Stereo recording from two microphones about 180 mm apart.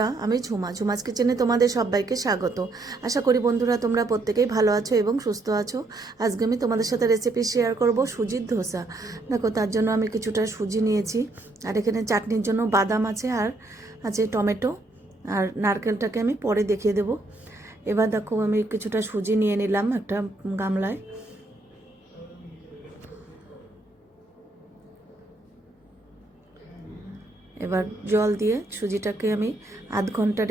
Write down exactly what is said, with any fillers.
আমি ঝুমা ঝুমাস কিচেনে তোমাদের সবাইকে স্বাগত। আশা করি বন্ধুরা তোমরা প্রত্যেকেই ভালো আছো এবং সুস্থ আছো। আজকে আমি তোমাদের সাথে রেসিপি শেয়ার করব সুজির ধোসা। দেখো তার জন্য আমি কিছুটা সুজি নিয়েছি, আর এখানে চাটনির জন্য বাদাম আছে, আর আছে টমেটো, আর নারকেলটাকে আমি পরে দেখিয়ে দেব। এবার দেখো আমি কিছুটা সুজি নিয়ে নিলাম একটা গামলায়। এবার জল দিয়ে সুজিটাকে আমি আধ ঘন্টা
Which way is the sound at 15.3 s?
15° right (ahead or behind).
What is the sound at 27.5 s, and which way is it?
A woman's voice, 15° right (ahead or behind).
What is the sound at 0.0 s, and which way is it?
A woman's voice, 20° right (ahead or behind).